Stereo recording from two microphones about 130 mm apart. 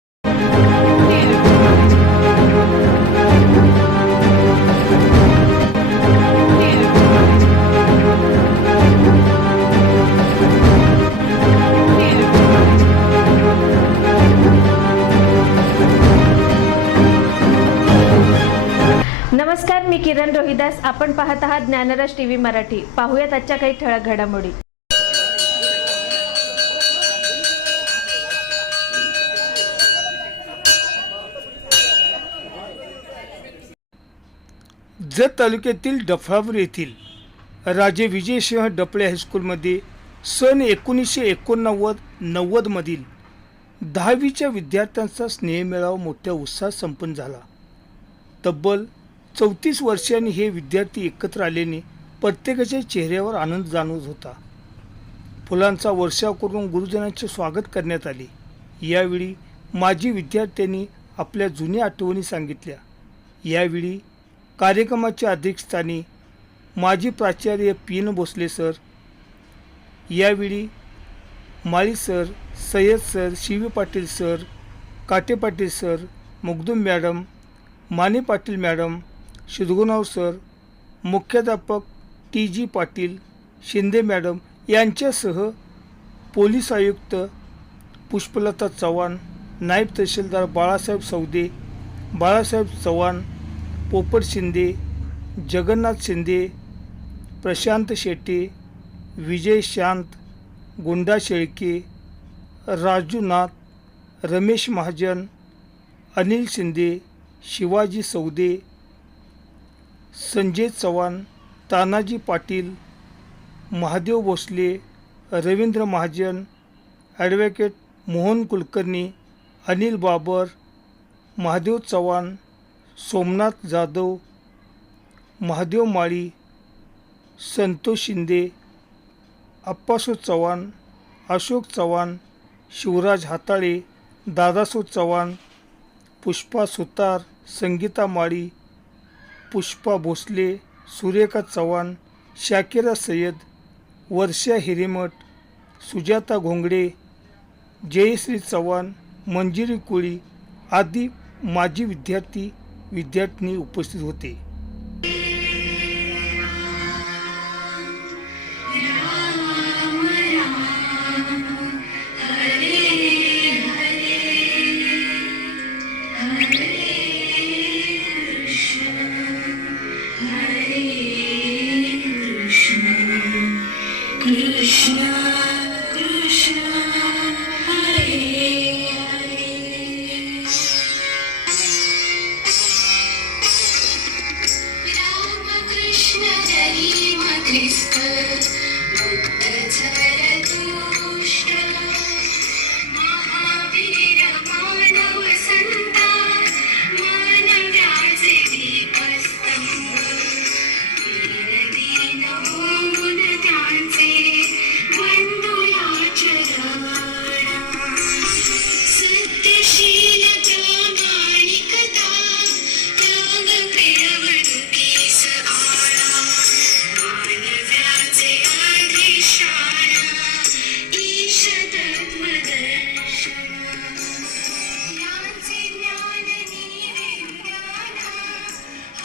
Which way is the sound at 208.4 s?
40° right (ahead or behind).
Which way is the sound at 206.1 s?
25° left (ahead or behind).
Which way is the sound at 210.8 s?
55° right (ahead or behind).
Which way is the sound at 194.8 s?
35° left (ahead or behind).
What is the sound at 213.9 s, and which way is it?
Music, 70° right (ahead or behind).